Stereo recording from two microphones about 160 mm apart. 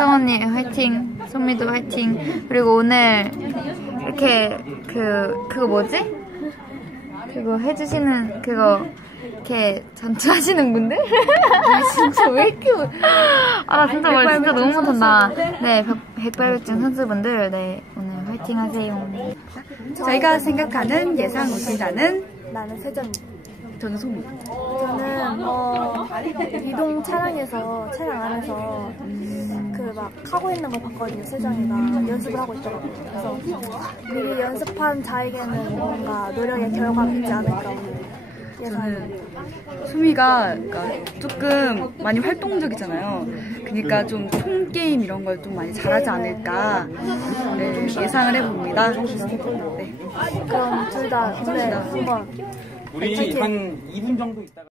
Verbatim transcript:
언니 화이팅, 소미도 화이팅. 그리고 오늘 이렇게 그 그거 뭐지? 그거 해주시는 그거 이렇게 전투하시는 분들? 진짜 왜 이렇게 아 나 진짜 말 진짜 너무 못한다. 네, 백발백중 선수분들 네 오늘 화이팅 하세요. 저희가 생각하는 예상 우승자는 나는 세정이. 저는 소미. 저는 어 이동 차량에서 차량 안에서 음, 그 막 하고 있는 거 봤거든요. 세정이가 연습을 하고 있더라고요. 그래서 미리 연습한 자에게는 뭔가 노력의 결과가 있지 않을까. 저는 소미가 그러니까 조금 많이 활동적이잖아요. 그러니까 좀 총 게임 이런 걸 좀 많이 잘하지 않을까 네, 예상을 해봅니다. 네. 그럼 둘 다 오늘 한번 우리 한 이 분 정도 있다가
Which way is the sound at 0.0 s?
20° left (ahead or behind).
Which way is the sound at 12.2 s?
20° left (ahead or behind).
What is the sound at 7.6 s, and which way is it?
A woman's voice, 20° left (ahead or behind).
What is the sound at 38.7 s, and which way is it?
A woman's voice, 15° left (ahead or behind).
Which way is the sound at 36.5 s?
15° left (ahead or behind).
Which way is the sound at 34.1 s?
20° left (ahead or behind).